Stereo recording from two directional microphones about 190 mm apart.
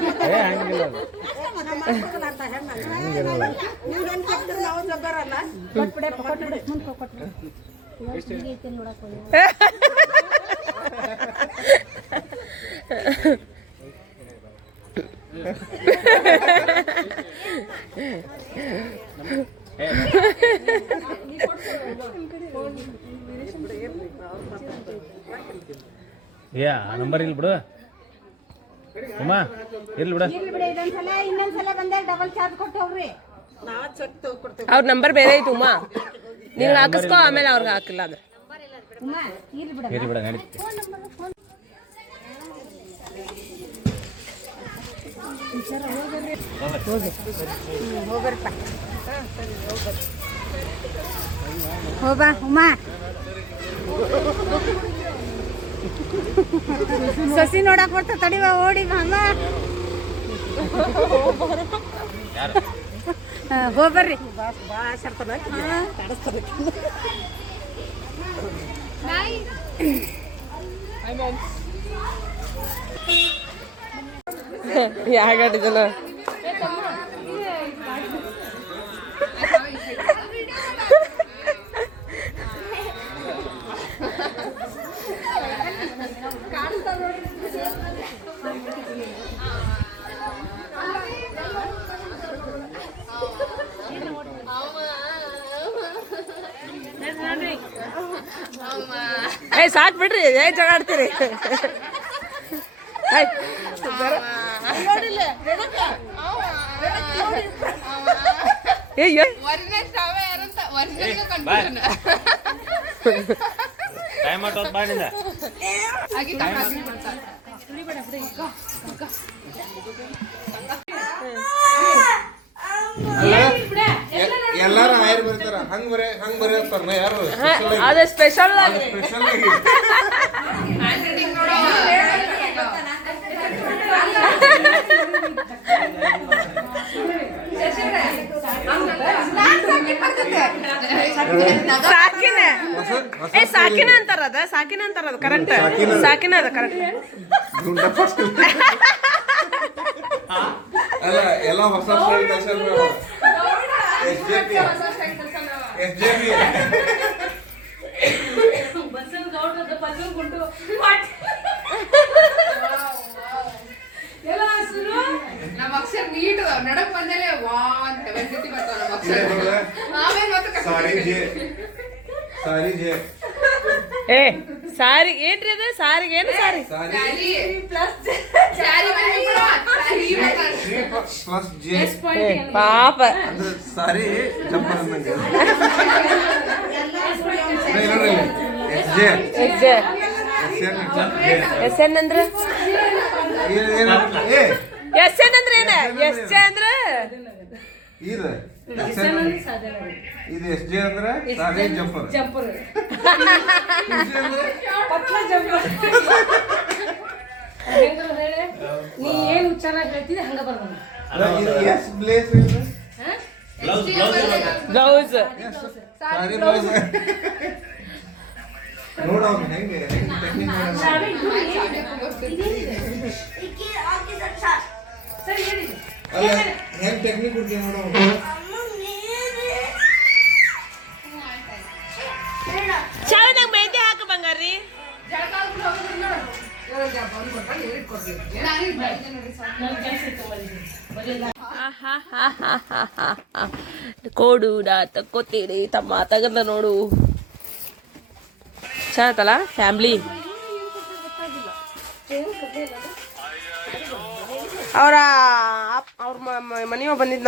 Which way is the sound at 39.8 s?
35° right (ahead or behind).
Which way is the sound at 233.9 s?
35° right (ahead or behind).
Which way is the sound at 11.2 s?
60° right (ahead or behind).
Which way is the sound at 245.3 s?
20° right (ahead or behind).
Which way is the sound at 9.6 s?
40° right (ahead or behind).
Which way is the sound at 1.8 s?
35° right (ahead or behind).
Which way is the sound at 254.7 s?
10° left (ahead or behind).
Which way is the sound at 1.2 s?
35° right (ahead or behind).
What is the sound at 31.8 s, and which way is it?
Speech, 35° right (ahead or behind).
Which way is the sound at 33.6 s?
30° right (ahead or behind).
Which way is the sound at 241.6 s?
30° right (ahead or behind).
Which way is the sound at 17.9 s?
45° right (ahead or behind).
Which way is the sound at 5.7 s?
25° right (ahead or behind).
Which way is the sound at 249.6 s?
25° right (ahead or behind).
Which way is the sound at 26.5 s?
50° right (ahead or behind).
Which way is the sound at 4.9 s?
10° left (ahead or behind).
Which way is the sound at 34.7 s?
65° right (ahead or behind).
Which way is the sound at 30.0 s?
50° right (ahead or behind).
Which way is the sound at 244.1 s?
70° right (ahead or behind).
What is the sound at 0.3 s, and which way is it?
Chatter, 20° right (ahead or behind).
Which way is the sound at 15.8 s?
55° right (ahead or behind).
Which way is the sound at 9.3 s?
55° right (ahead or behind).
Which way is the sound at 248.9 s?
5° right (ahead or behind).